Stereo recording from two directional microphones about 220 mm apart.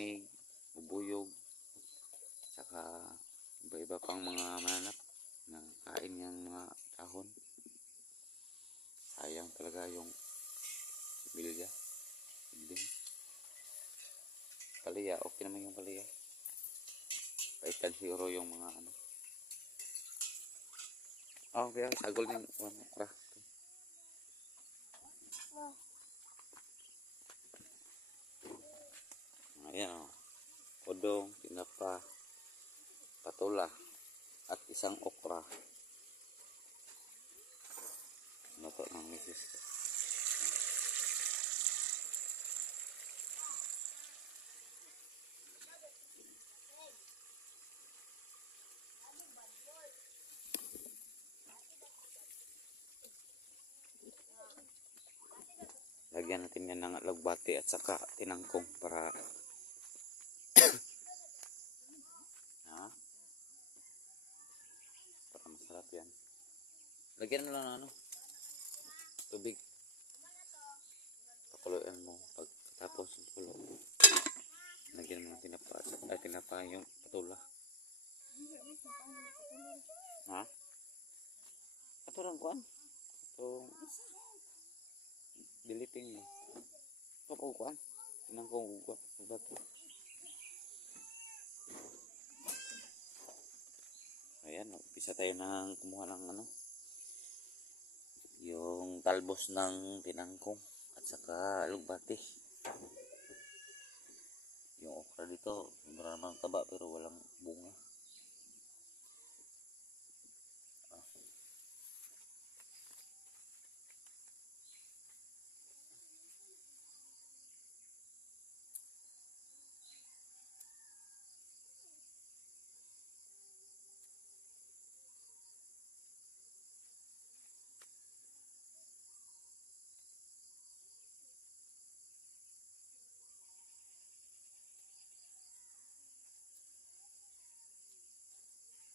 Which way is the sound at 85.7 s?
35° left (ahead or behind).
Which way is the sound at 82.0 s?
30° left (ahead or behind).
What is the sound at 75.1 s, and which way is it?
Cricket, 40° left (ahead or behind).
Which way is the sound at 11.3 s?
Centre (ahead or behind).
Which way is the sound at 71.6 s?
20° left (ahead or behind).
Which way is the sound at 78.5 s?
35° left (ahead or behind).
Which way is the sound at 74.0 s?
15° left (ahead or behind).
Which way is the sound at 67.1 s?
45° left (ahead or behind).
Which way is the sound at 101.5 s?
5° left (ahead or behind).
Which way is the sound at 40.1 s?
5° right (ahead or behind).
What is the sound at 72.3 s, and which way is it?
Cricket, 25° left (ahead or behind).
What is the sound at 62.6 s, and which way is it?
Cricket, 25° left (ahead or behind).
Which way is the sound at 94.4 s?
5° left (ahead or behind).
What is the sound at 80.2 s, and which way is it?
Cricket, 15° left (ahead or behind).